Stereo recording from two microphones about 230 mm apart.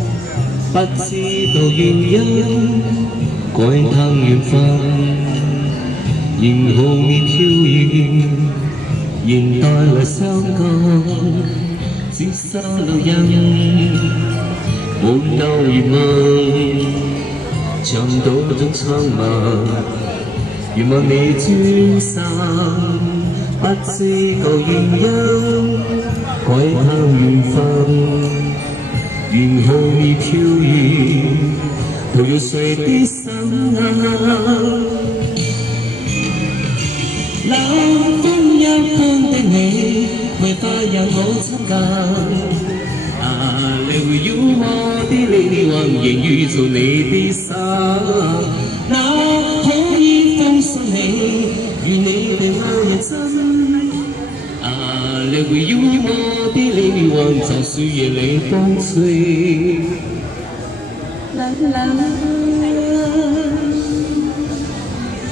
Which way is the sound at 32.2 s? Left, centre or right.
Centre.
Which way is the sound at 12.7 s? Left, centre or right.
Centre.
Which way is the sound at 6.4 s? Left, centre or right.
Centre.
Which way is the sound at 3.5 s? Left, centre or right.
Centre.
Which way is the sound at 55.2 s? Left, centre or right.
Centre.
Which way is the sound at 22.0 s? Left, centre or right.
Centre.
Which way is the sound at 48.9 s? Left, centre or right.
Right.